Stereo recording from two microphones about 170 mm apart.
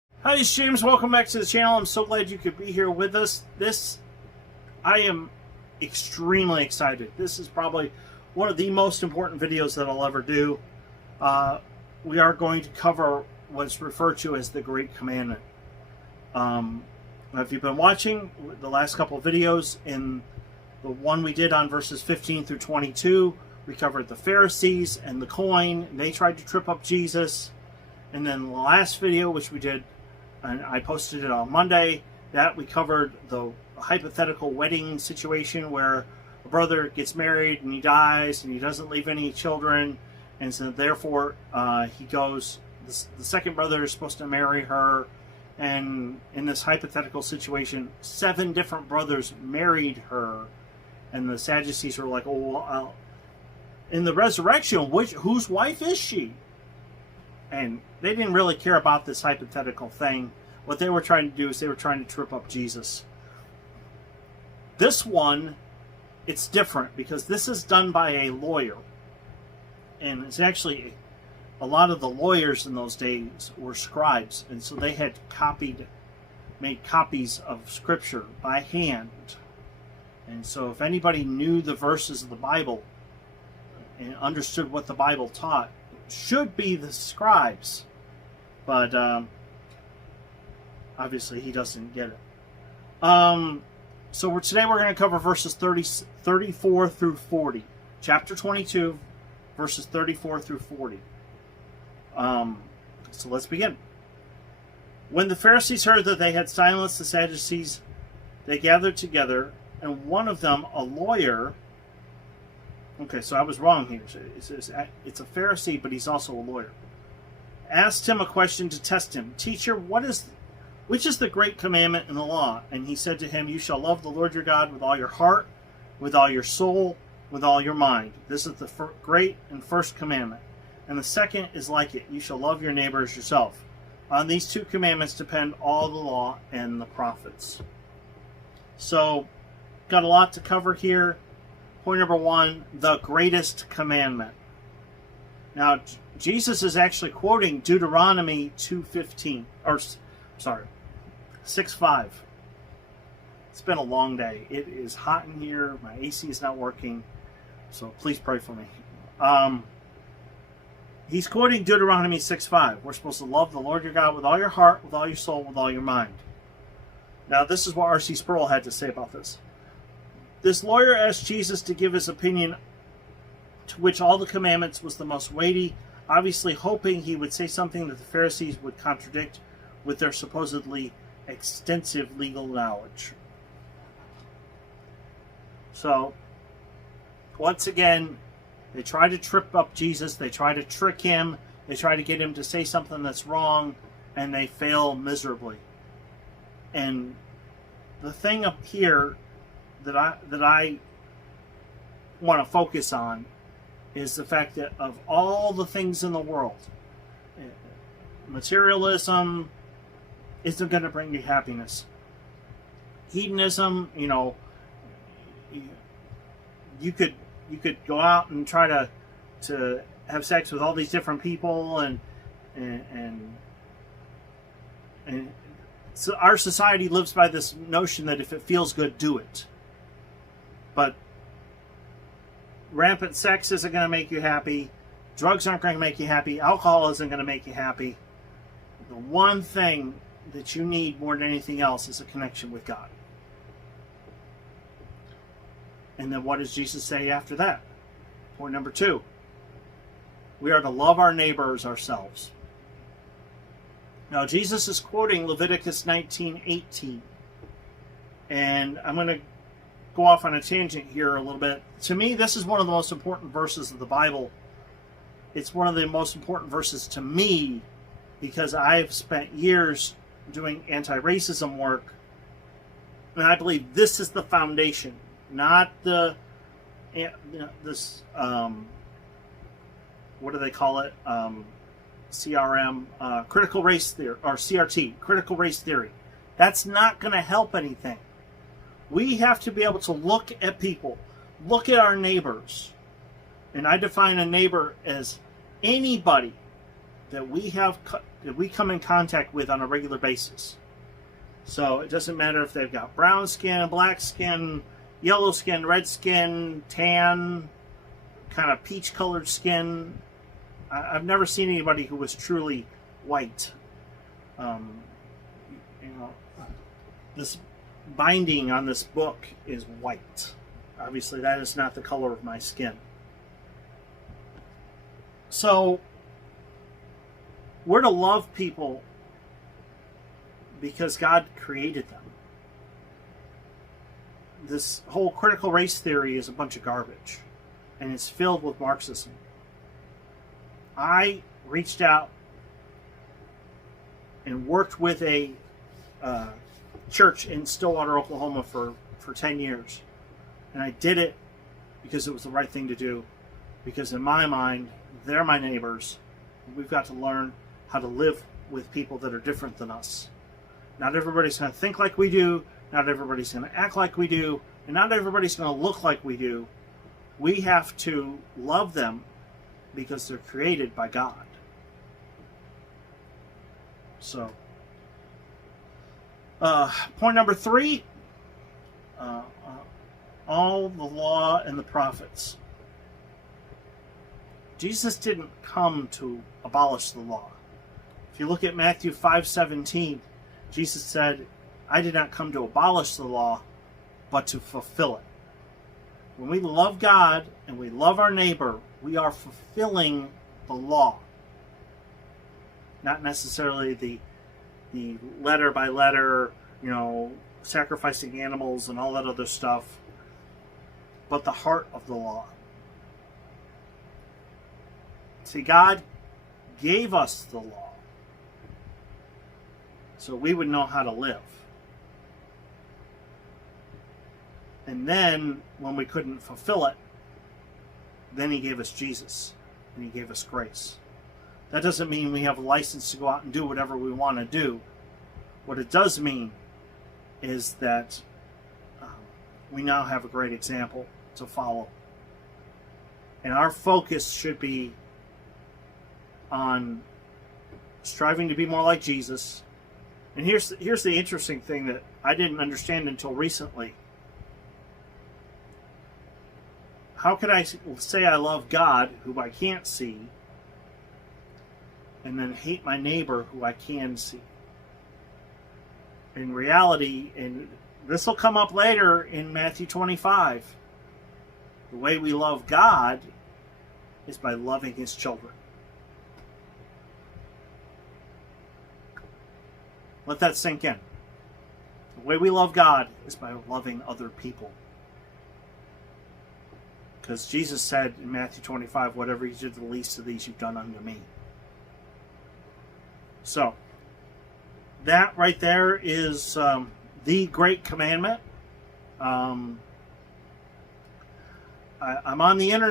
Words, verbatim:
Hi, it's James. Welcome back to the channel. I'm so glad you could be here with us. This, I am extremely excited. This is probably one of the most important videos that I'll ever do. Uh, we are going to cover what's referred to as the Great Commandment. Um, if you've been watching the last couple of videos, in the one we did on verses fifteen through twenty-two, we covered the Pharisees and the coin, and they tried to trip up Jesus. And then the last video, which we did, and I posted it on Monday, that we covered the hypothetical wedding situation where a brother gets married and he dies and he doesn't leave any children, and so therefore uh, he goes, the, the second brother is supposed to marry her, and in this hypothetical situation, seven different brothers married her, and the Sadducees were like, oh, well, I'll, in the resurrection, which whose wife is she? And they didn't really care about this hypothetical thing. What they were trying to do is they were trying to trip up Jesus. This one, it's different because this is done by a lawyer. And it's actually, a lot of the lawyers in those days were scribes. And so they had copied, made copies of Scripture by hand. And so if anybody knew the verses of the Bible and understood what the Bible taught, should be the scribes, but um, obviously he doesn't get it. Um, so we're, today we're going to cover verses thirty, thirty-four through forty. Chapter twenty-two, verses thirty-four through forty. Um, so let's begin. When the Pharisees heard that they had silenced the Sadducees, they gathered together, and one of them, a lawyer... Okay, so I was wrong here. It's, it's, it's a Pharisee, but he's also a lawyer. Asked him a question to test him. Teacher, what is, which is the great commandment in the law? And he said to him, you shall love the Lord your God with all your heart, with all your soul, with all your mind. This is the fir- great and first commandment. And the second is like it. You shall love your neighbor as yourself. On these two commandments depend all the law and the prophets. So, got a lot to cover here. Point number one, the greatest commandment. Now, Jesus is actually quoting Deuteronomy two fifteen, or sorry, six five. It's been a long day. It is hot in here. My A C is not working, so please pray for me. Um, he's quoting Deuteronomy six five. We're supposed to love the Lord your God with all your heart, with all your soul, with all your mind. Now, this is what R C Sproul had to say about this. This lawyer asked Jesus to give his opinion, to which all the commandments was the most weighty, obviously hoping he would say something that the Pharisees would contradict with their supposedly extensive legal knowledge. So, once again, they try to trip up Jesus, they try to trick him, they try to get him to say something that's wrong, and they fail miserably. And the thing up here that I that I want to focus on is the fact that of all the things in the world, materialism isn't going to bring you happiness. Hedonism, you know, you could you could go out and try to to have sex with all these different people, and and and, and so our society lives by this notion that if it feels good, do it. But rampant sex isn't going to make you happy. Drugs aren't going to make you happy. Alcohol isn't going to make you happy. The one thing that you need more than anything else is a connection with God. And then what does Jesus say after that? Point number two. We are to love our neighbors ourselves. Now, Jesus is quoting Leviticus nineteen eighteen. And I'm going to go off on a tangent here a little bit. To me, this is one of the most important verses of the Bible. It's one of the most important verses to me because I've spent years doing anti-racism work, and I believe this is the foundation, not the you know, this um, what do they call it? Um, C R M, uh, critical race theory, or C R T, critical race theory. That's not going to help anything. We have to be able to look at people, look at our neighbors, and I define a neighbor as anybody that we have that we come in contact with on a regular basis. So it doesn't matter if they've got brown skin, black skin, yellow skin, red skin, tan, kind of peach-colored skin. I've never seen anybody who was truly white. Um, you know, this binding on this book is white. Obviously, that is not the color of my skin. So, we're to love people because God created them. This whole critical race theory is a bunch of garbage, and it's filled with Marxism. I reached out and worked with a uh, church in Stillwater, Oklahoma for, for ten years. And I did it because it was the right thing to do. Because in my mind, they're my neighbors. We've got to learn how to live with people that are different than us. Not everybody's going to think like we do. Not everybody's going to act like we do. And not everybody's going to look like we do. We have to love them because they're created by God. So, uh, point number three, uh, uh, all the law and the prophets. Jesus didn't come to abolish the law. If you look at Matthew five seventeen, Jesus said, I did not come to abolish the law, but to fulfill it. When we love God and we love our neighbor, we are fulfilling the law. Not necessarily the the letter by letter, you know, sacrificing animals and all that other stuff, but the heart of the law. See, God gave us the law so we would know how to live. And then, when we couldn't fulfill it, then he gave us Jesus, and he gave us grace. That doesn't mean we have a license to go out and do whatever we want to do. What it does mean is that um, we now have a great example to follow. And our focus should be on striving to be more like Jesus. And here's the, here's the interesting thing that I didn't understand until recently. How could I say I love God, who I can't see, and then hate my neighbor, who I can see? In reality, and this will come up later in Matthew twenty-five, the way we love God is by loving his children. Let that sink in. The way we love God is by loving other people. Because Jesus said in Matthew twenty-five, whatever you did to the least of these, you've done unto me. So, that right there is um, the great commandment. Um, I, I'm on the internet.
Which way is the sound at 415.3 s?
15° left (ahead or behind).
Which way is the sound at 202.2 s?
20° left (ahead or behind).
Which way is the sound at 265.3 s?
20° left (ahead or behind).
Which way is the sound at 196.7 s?
20° left (ahead or behind).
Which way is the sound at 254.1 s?
20° left (ahead or behind).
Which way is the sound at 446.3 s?
20° left (ahead or behind).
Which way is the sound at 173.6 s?
25° left (ahead or behind).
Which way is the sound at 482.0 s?
20° left (ahead or behind).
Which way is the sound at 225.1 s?
15° left (ahead or behind).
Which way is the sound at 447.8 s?
20° left (ahead or behind).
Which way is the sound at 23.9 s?
20° left (ahead or behind).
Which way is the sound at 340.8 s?
20° left (ahead or behind).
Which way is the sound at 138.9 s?
25° left (ahead or behind).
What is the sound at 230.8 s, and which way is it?
A man's voice, 20° left (ahead or behind).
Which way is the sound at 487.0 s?
15° left (ahead or behind).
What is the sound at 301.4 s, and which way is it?
Speech, 20° left (ahead or behind).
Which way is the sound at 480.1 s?
20° left (ahead or behind).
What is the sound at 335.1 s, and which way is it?
Speech, 20° left (ahead or behind).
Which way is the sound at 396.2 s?
20° left (ahead or behind).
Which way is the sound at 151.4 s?
20° left (ahead or behind).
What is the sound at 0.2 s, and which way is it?
Speech, 20° left (ahead or behind).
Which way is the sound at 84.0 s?
20° left (ahead or behind).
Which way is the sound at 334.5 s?
15° left (ahead or behind).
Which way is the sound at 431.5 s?
20° left (ahead or behind).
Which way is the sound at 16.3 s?
20° left (ahead or behind).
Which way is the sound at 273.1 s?
20° left (ahead or behind).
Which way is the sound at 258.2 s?
20° left (ahead or behind).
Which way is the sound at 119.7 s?
20° left (ahead or behind).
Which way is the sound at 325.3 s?
30° left (ahead or behind).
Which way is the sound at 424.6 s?
20° left (ahead or behind).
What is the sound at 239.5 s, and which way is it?
Speech, 20° left (ahead or behind).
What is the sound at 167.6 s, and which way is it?
Speech, 20° left (ahead or behind).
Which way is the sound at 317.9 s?
20° left (ahead or behind).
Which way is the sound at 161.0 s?
20° left (ahead or behind).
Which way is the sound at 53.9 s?
20° left (ahead or behind).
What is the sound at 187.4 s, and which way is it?
Speech, 15° left (ahead or behind).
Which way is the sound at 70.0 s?
25° left (ahead or behind).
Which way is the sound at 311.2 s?
20° left (ahead or behind).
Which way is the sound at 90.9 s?
25° left (ahead or behind).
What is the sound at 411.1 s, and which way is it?
Speech, 20° left (ahead or behind).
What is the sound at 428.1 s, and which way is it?
Speech, 15° left (ahead or behind).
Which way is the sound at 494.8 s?
15° left (ahead or behind).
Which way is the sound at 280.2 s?
15° left (ahead or behind).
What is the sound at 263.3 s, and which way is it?
Speech, 20° left (ahead or behind).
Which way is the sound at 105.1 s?
20° left (ahead or behind).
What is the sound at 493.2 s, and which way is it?
Speech, 15° left (ahead or behind).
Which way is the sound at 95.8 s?
20° left (ahead or behind).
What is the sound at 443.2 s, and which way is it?
A man's voice, 20° left (ahead or behind).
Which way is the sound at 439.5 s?
20° left (ahead or behind).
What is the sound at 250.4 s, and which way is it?
Speech, 20° left (ahead or behind).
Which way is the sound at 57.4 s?
15° left (ahead or behind).